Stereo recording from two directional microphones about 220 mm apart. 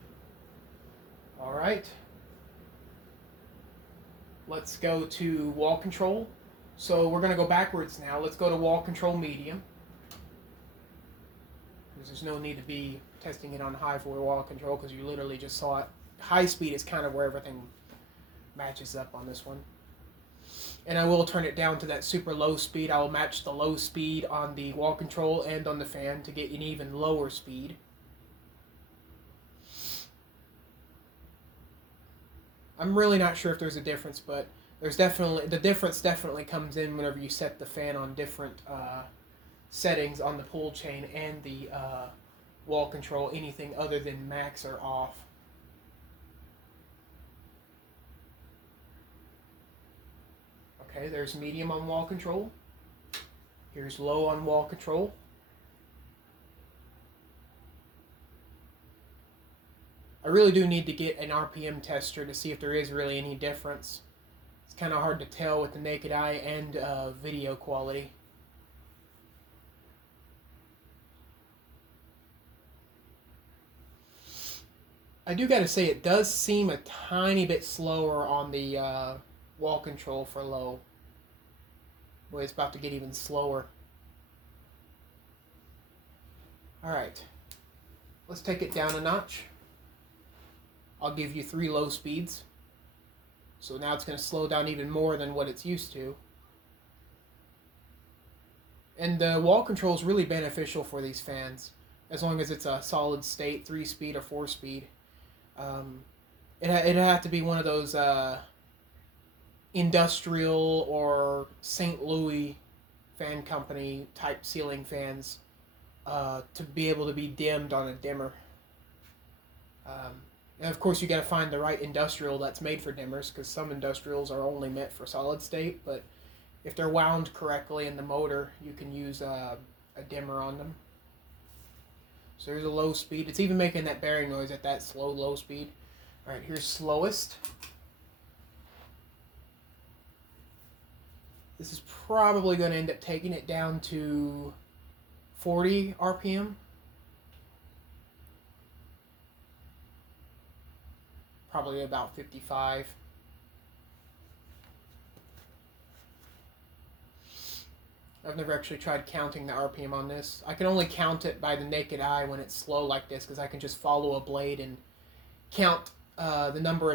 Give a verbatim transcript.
All right. Let's go to wall control. So we're going to go backwards now. Let's go to wall control medium. Because there's no need to be testing it on high for wall control because you literally just saw it. High speed is kind of where everything matches up on this one. And I will turn it down to that super low speed. I will match the low speed on the wall control and on the fan to get an even lower speed. I'm really not sure if there's a difference, but there's definitely the difference definitely comes in whenever you set the fan on different uh, settings on the pull chain and the uh, wall control, anything other than max or off. Okay, there's medium on wall control. Here's low on wall control. I really do need to get an R P M tester to see if there is really any difference. It's kind of hard to tell with the naked eye and uh, video quality. I do gotta say it does seem a tiny bit slower on the uh, wall control for low. Well, it's about to get even slower. Alright, let's take it down a notch. I'll give you three low speeds. So now it's going to slow down even more than what it's used to. And the wall control is really beneficial for these fans, as long as it's a solid state, three speed or four speed. Um, it it'd have to be one of those uh, industrial or Saint Louis fan company type ceiling fans uh, to be able to be dimmed on a dimmer. Um, And of course you got to find the right industrial that's made for dimmers, because some industrials are only meant for solid state, but if they're wound correctly in the motor, you can use uh, a dimmer on them. So here's a low speed. It's even making that bearing noise at that slow, low speed. Alright, here's slowest. This is probably going to end up taking it down to forty R P M. Probably about fifty-five. I've never actually tried counting the R P M on this. I can only count it by the naked eye when it's slow like this, because I can just follow a blade and count uh, the number of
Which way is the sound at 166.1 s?
30° right (ahead or behind).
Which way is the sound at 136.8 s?
20° right (ahead or behind).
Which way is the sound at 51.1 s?
30° right (ahead or behind).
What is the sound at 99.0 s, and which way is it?
Speech, 30° right (ahead or behind).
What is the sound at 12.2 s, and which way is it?
Speech, 30° right (ahead or behind).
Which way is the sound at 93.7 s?
25° right (ahead or behind).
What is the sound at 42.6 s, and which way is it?
Speech, 30° right (ahead or behind).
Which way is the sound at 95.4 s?
25° right (ahead or behind).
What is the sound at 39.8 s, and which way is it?
Speech, 30° right (ahead or behind).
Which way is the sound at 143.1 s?
25° right (ahead or behind).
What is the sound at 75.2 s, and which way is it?
Speech, 25° right (ahead or behind).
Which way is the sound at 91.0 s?
25° right (ahead or behind).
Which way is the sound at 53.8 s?
30° right (ahead or behind).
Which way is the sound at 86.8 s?
25° right (ahead or behind).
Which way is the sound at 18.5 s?
30° right (ahead or behind).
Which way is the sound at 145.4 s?
30° right (ahead or behind).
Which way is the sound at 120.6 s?
30° right (ahead or behind).